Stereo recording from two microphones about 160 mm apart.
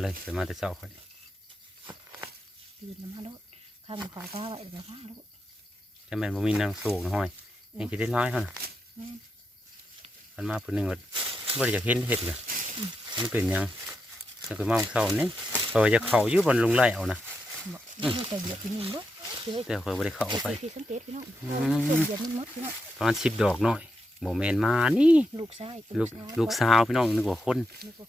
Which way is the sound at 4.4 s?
40° right (ahead or behind).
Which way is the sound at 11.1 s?
30° right (ahead or behind).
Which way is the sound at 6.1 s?
5° right (ahead or behind).